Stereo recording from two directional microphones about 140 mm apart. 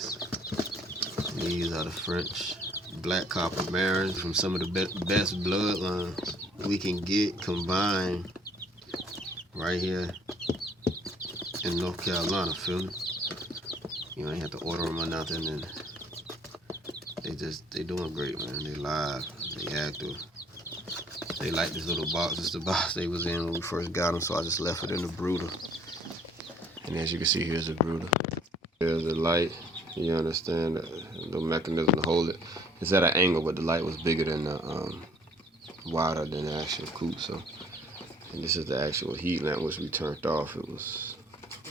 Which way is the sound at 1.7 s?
Centre (ahead or behind).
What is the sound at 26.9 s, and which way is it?
Speech, 35° right (ahead or behind).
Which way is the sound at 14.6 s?
20° right (ahead or behind).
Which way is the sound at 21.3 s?
5° right (ahead or behind).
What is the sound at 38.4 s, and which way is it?
Speech, 20° right (ahead or behind).